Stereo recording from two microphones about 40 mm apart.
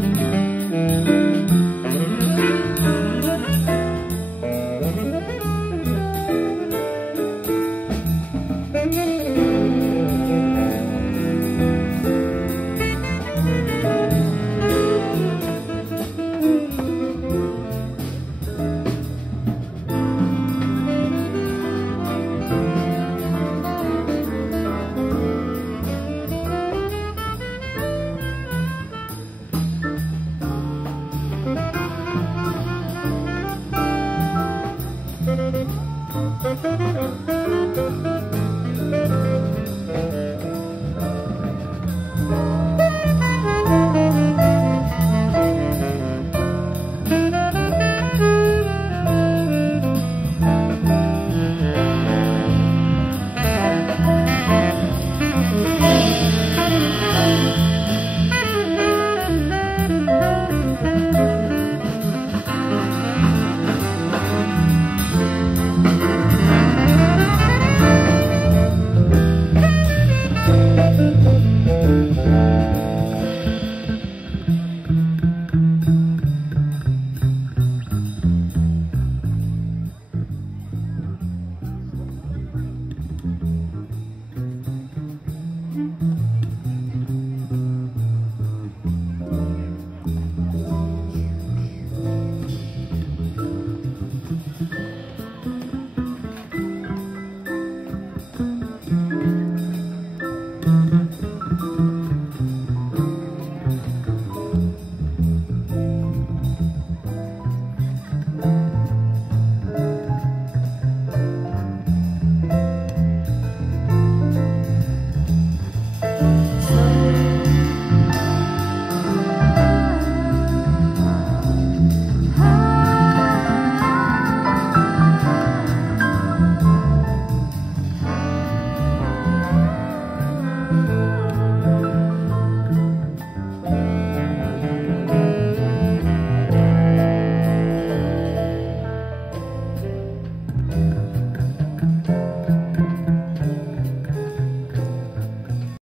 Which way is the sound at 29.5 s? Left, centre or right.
Left.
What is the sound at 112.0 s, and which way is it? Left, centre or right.
Music, right.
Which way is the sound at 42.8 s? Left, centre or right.
Right.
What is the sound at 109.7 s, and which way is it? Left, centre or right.
Music, right.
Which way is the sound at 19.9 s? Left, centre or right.
Left.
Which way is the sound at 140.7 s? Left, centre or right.
Right.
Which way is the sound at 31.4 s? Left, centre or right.
Left.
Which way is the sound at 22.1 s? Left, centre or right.
Left.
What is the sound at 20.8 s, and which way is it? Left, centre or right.
Music, left.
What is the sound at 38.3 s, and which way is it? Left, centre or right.
Music, right.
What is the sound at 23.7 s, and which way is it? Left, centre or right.
Music, centre.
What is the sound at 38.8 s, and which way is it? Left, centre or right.
Music, centre.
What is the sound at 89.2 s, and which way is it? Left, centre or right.
Music, right.